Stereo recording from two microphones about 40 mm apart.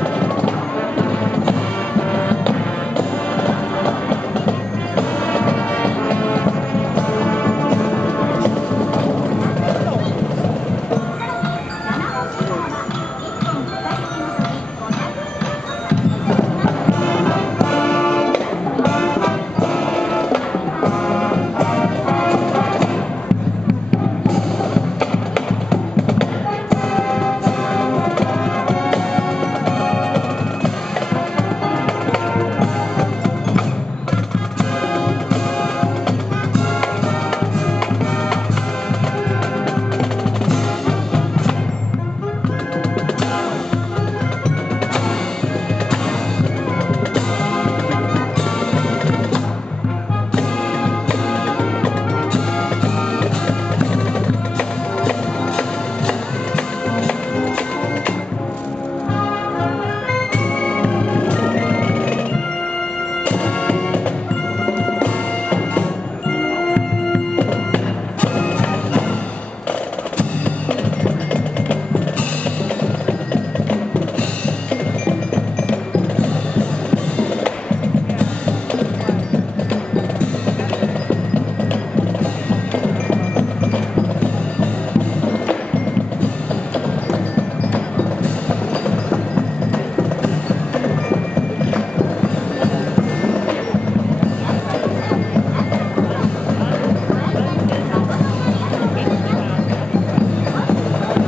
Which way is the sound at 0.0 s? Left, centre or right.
Left.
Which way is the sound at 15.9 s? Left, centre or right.
Left.